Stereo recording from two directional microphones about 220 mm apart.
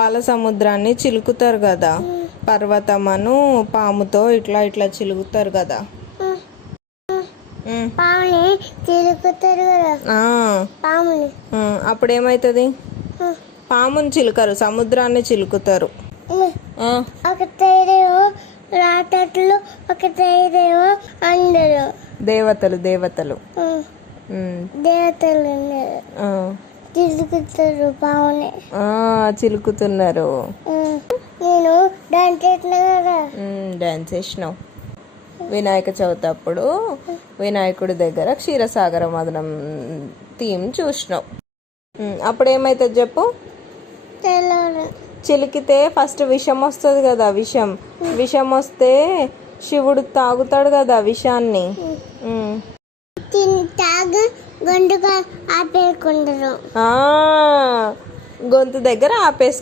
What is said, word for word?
పాల సముద్రాన్ని చిలుకుతారు కదా, పర్వతమను పాముతో ఇట్లా ఇట్లా చిలుకుతారు కదా, అప్పుడు ఏమైతుంది? పాముని చిలుకరు, సముద్రాన్ని చిలుకుతారు. దేవతలు దేవతలు దేవతలు చిలుకుతారు, పాముని చిలుకుతున్నారు. నేను డాన్స్ చేసిన కదా, డాన్స్ చేసినావు. వినాయక చవితి అప్పుడు వినాయకుడి దగ్గర క్షీరసాగర మదనం థీమ్ చూసినావు. అప్పుడు ఏమైతుంది చెప్పు? చిలికితే ఫస్ట్ విషం వస్తుంది కదా, విషం విషం వస్తే శివుడు తాగుతాడు కదా విషాన్ని. గొంతు దగ్గర ఆపేసుకుంటారు, గొంతు దగ్గర ఆపేసు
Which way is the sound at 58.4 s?
20° left (ahead or behind).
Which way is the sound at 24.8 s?
40° left (ahead or behind).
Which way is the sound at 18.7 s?
45° left (ahead or behind).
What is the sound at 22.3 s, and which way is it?
A woman's voice, 10° left (ahead or behind).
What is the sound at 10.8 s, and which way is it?
Speech, 45° left (ahead or behind).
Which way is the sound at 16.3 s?
35° left (ahead or behind).